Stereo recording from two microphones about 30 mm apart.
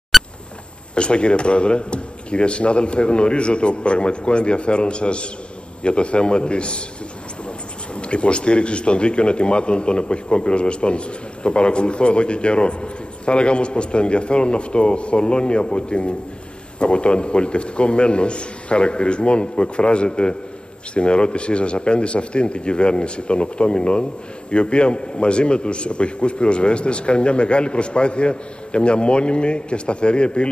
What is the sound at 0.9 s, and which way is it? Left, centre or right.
Speech, left.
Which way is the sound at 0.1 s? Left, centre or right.
Centre.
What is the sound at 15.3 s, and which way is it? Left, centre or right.
A man's voice, left.